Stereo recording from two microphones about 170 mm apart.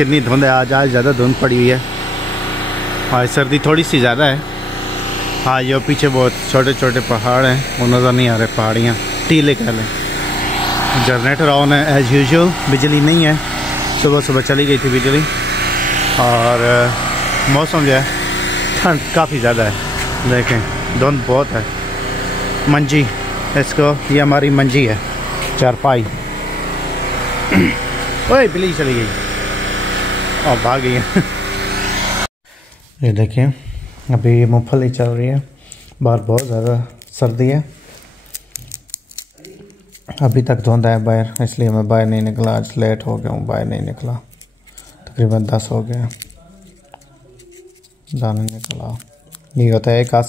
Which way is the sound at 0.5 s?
20° right (ahead or behind).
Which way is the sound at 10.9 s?
5° left (ahead or behind).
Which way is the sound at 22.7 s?
Centre (ahead or behind).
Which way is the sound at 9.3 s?
Centre (ahead or behind).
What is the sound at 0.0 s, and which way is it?
Speech, 10° right (ahead or behind).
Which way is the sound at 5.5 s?
Centre (ahead or behind).